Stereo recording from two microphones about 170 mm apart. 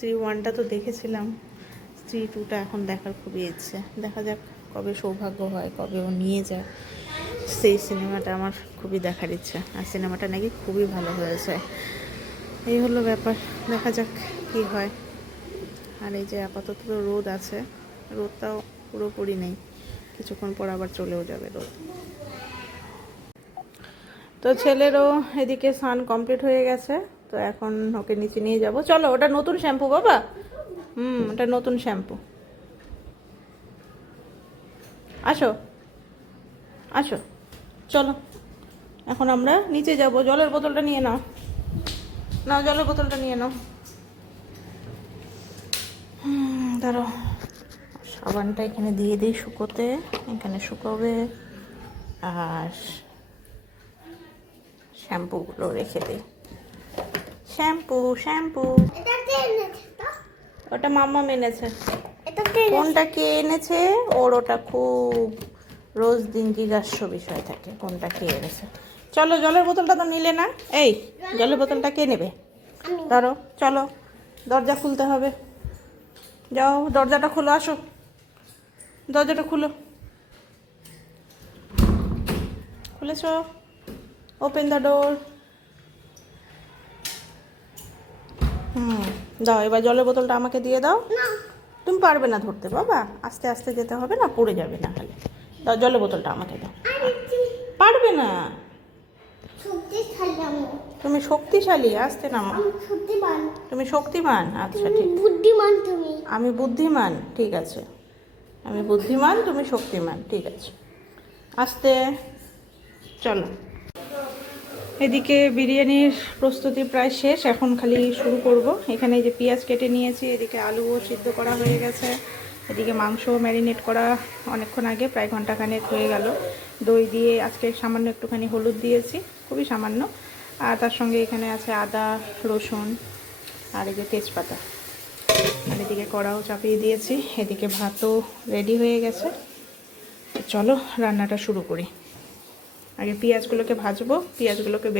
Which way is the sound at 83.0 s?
10° right (ahead or behind).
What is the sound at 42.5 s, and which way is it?
A woman's voice, 15° left (ahead or behind).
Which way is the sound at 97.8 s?
40° right (ahead or behind).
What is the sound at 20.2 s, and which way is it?
A woman's voice, 15° right (ahead or behind).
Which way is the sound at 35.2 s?
5° right (ahead or behind).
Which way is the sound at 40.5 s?
5° left (ahead or behind).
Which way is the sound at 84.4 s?
20° right (ahead or behind).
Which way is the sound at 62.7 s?
15° right (ahead or behind).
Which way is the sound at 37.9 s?
30° right (ahead or behind).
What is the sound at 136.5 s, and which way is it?
Speech, 10° left (ahead or behind).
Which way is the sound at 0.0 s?
15° right (ahead or behind).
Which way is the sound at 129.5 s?
10° left (ahead or behind).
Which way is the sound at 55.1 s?
10° right (ahead or behind).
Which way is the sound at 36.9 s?
10° right (ahead or behind).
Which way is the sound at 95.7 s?
25° right (ahead or behind).